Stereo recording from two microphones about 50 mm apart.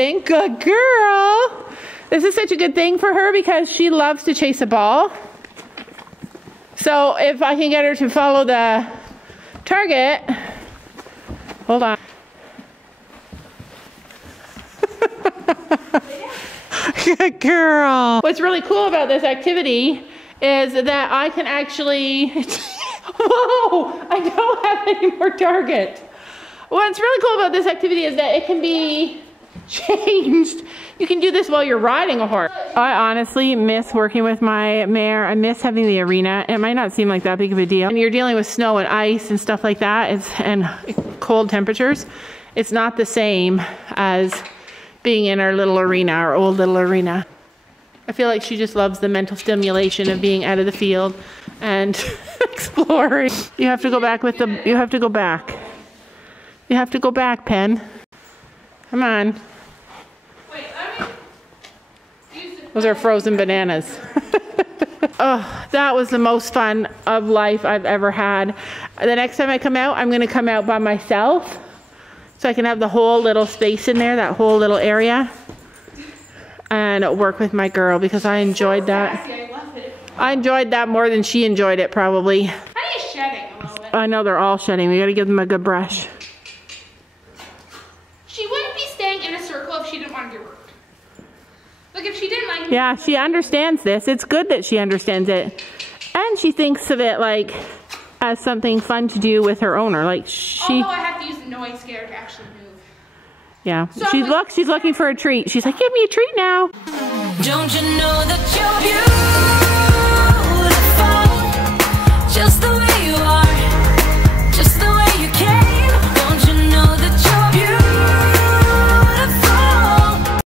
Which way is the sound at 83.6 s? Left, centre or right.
Right.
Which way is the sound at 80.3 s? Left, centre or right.
Centre.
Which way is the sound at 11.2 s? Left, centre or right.
Right.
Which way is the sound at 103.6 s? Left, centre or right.
Right.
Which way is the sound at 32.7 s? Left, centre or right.
Centre.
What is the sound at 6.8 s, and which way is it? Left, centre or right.
A woman's voice, right.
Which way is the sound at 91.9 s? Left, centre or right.
Centre.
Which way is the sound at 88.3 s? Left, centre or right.
Centre.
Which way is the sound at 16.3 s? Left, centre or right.
Centre.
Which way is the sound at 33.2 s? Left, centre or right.
Right.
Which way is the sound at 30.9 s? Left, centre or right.
Centre.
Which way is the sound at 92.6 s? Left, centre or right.
Right.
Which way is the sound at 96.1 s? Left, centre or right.
Right.